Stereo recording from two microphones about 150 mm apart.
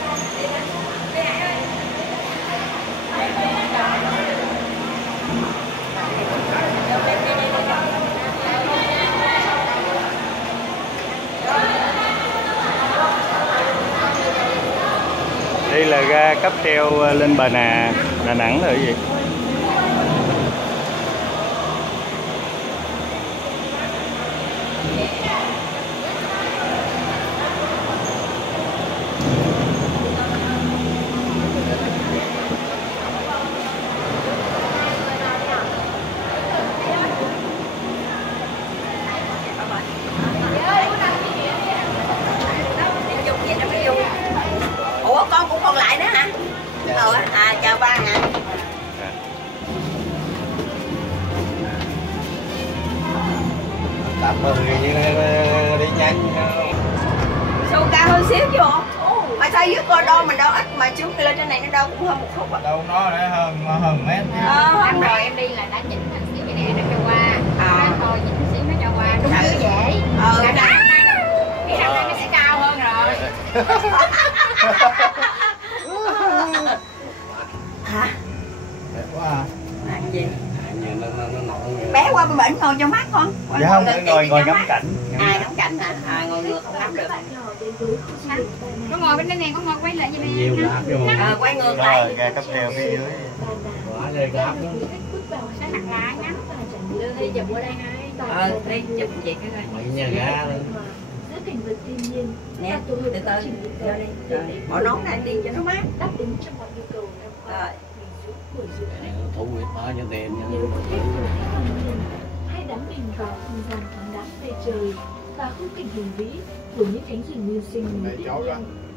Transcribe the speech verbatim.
Đây là ga cáp treo lên Bà Nà, Đà Nẵng rồi gì. Ủa con cũng còn lại nữa hả? Ờ, à chờ ba hả? Tạm mười đi nhanh. Số cao hơn xíu chứ hả? Mà sao dưới coi đo mình đâu ít mà trước kia lên trên này nó đâu cũng hơn một phút à? Đâu nó đã hơn hơn mét. Ờ, hôm rồi em đi là đã chỉnh thành xíu vậy nè, nó cho qua. À. Nó thôi chỉnh xíu nó cho qua, đúng như dễ. Ờ. Cái năm nay cái năm nay nó sẽ cao hơn rồi. Hả? Đẹp quá à. Làm gì? Nó, nó, nó nổi. Bé qua bên bệnh ngồi cho mắt con. Dạ không, ngồi ngồi, ngồi ngắm cảnh. Ngắm à ngắm cảnh hả? À ngồi ngược không ngắm được. Có ngồi bên đây nè, có ngồi quay lại vậy nè. Nhiều gáp vô. Ờ quay ngược lại. Rồi, ra cấp treo phía dưới. Quá lê gáp đó. Nó nặng lái lắm. Đưa đi chụp ở đây này. Ờ, đi chụp vậy cái này. Mọi nhà ga lên. Nè, từ từ vô đi. Rồi, bỏ nón này đi cho nó mát. Đáp ứng cho mọi nhu cầu. Rồi. Thủ nguyện mở cho tiền nha. Hãy đắm mình vào không gian thoáng đãng về trời và khung cảnh hùng vĩ của những cánh rừng nguyên sinh núi Điện Biên.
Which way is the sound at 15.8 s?
5° left (ahead or behind).